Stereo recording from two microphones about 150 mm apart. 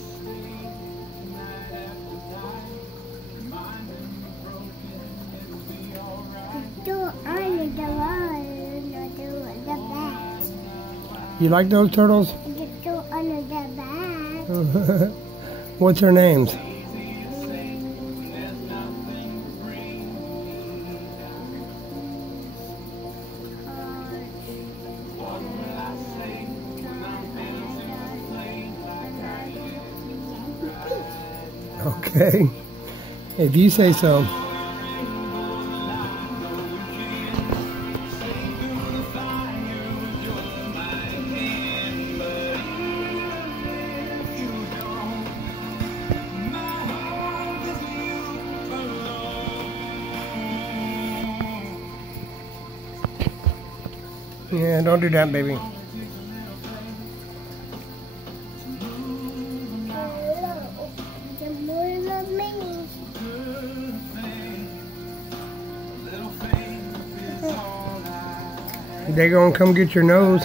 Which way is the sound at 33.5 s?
45° right (ahead or behind).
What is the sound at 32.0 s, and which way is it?
Speech, 20° right (ahead or behind).